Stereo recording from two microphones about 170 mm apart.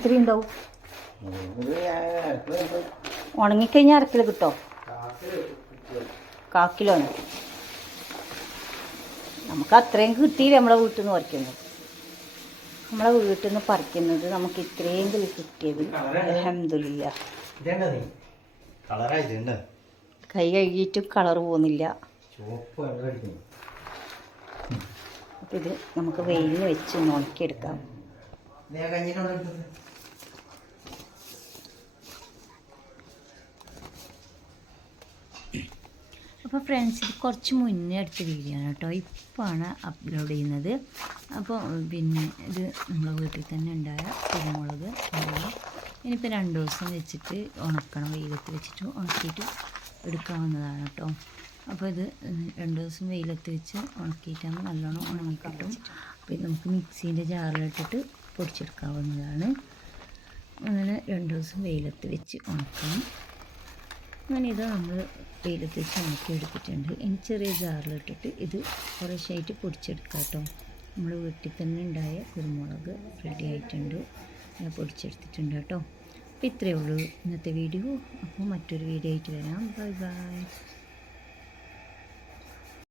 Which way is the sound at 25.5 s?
Centre (ahead or behind).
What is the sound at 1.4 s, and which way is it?
Speech, centre (ahead or behind).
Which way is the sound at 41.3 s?
15° right (ahead or behind).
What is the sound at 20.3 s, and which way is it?
Speech, centre (ahead or behind).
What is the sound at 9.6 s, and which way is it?
Speech, centre (ahead or behind).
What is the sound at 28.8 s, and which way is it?
Speech, centre (ahead or behind).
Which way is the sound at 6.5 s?
5° right (ahead or behind).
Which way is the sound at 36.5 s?
15° right (ahead or behind).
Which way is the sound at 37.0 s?
Centre (ahead or behind).